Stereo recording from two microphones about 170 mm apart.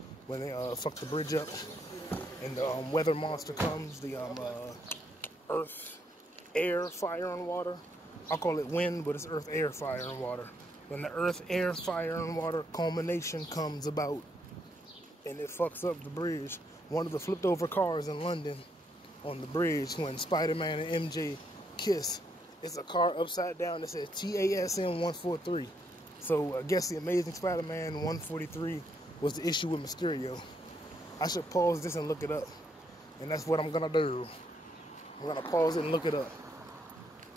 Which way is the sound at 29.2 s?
25° left (ahead or behind).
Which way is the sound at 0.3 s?
25° left (ahead or behind).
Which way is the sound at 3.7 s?
15° left (ahead or behind).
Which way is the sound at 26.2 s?
15° left (ahead or behind).